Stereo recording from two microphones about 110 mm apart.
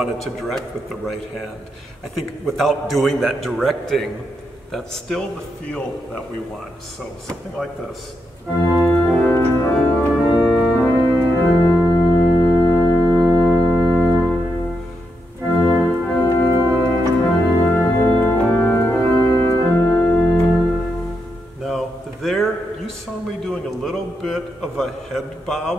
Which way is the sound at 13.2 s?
10° left (ahead or behind).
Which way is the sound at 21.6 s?
Centre (ahead or behind).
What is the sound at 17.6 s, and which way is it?
Organ, 15° left (ahead or behind).